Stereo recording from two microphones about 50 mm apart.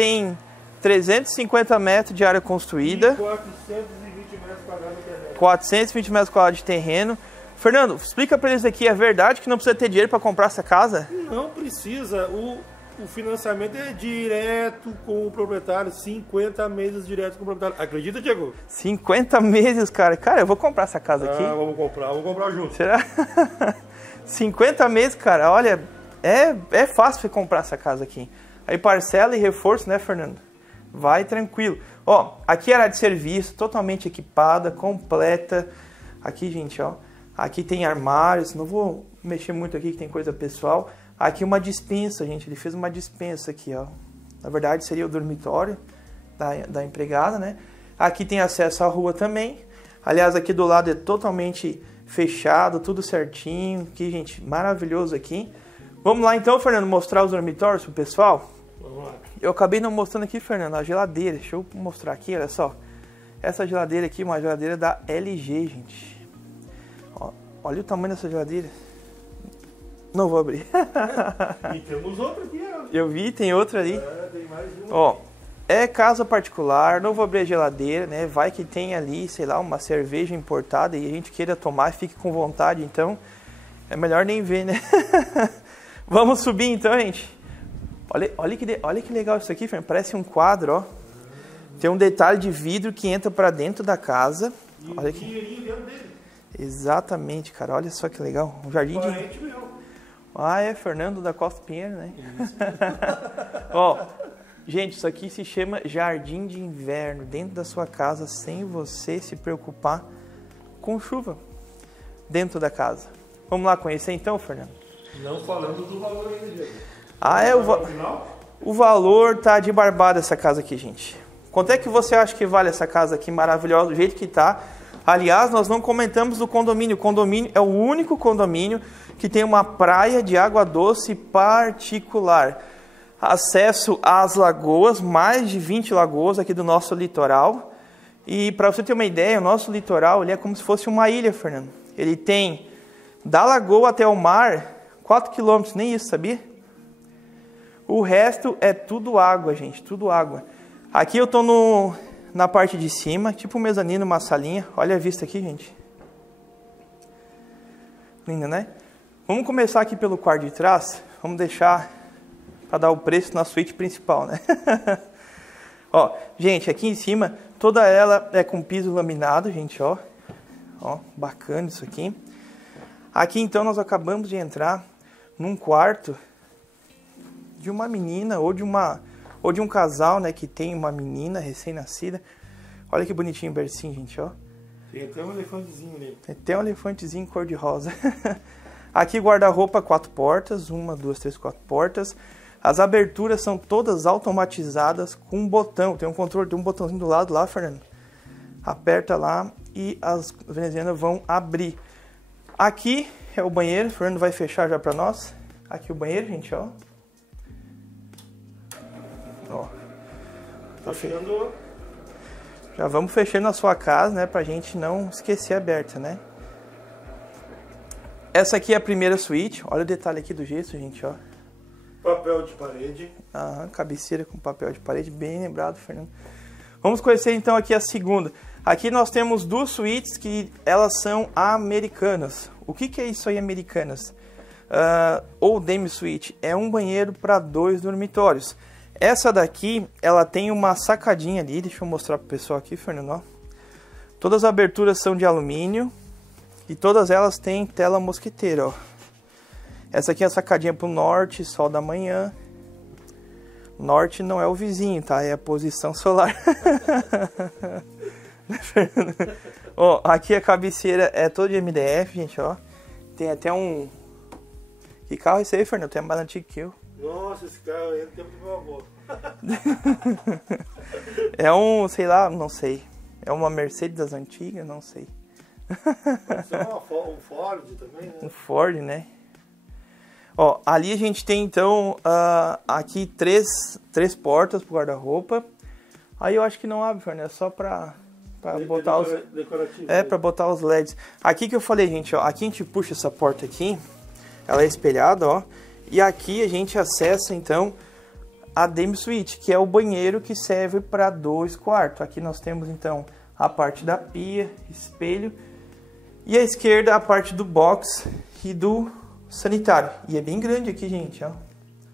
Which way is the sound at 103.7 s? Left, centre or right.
Centre.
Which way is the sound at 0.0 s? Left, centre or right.
Centre.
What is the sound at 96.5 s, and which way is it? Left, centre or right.
Speech, centre.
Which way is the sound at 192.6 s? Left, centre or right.
Centre.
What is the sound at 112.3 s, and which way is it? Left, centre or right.
Speech, centre.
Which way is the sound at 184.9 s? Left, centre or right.
Left.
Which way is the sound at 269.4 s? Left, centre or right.
Centre.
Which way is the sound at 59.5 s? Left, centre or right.
Centre.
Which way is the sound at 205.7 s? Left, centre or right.
Left.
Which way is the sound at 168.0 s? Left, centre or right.
Centre.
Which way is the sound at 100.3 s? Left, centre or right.
Centre.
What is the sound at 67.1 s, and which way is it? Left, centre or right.
A man's voice, centre.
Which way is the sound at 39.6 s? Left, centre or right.
Left.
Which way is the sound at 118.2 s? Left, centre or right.
Centre.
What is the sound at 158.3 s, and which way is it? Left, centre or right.
A man's voice, centre.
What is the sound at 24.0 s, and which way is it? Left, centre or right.
Speech, centre.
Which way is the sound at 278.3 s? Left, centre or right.
Left.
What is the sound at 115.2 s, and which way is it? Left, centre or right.
Speech, right.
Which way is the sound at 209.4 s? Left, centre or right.
Centre.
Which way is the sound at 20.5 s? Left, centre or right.
Centre.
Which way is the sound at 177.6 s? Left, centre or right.
Centre.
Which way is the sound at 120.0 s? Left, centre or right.
Centre.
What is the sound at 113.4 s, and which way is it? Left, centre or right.
Speech, centre.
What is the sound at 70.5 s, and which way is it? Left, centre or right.
Speech, left.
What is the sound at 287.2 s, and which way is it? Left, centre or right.
Chuckle, centre.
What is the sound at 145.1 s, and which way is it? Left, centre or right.
A man's voice, centre.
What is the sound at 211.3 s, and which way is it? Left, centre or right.
Speech, centre.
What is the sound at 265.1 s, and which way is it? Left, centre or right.
Speech, centre.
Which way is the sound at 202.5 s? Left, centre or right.
Centre.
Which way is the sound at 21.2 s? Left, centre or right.
Right.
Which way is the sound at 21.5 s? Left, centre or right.
Right.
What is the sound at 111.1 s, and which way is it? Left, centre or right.
Speech, centre.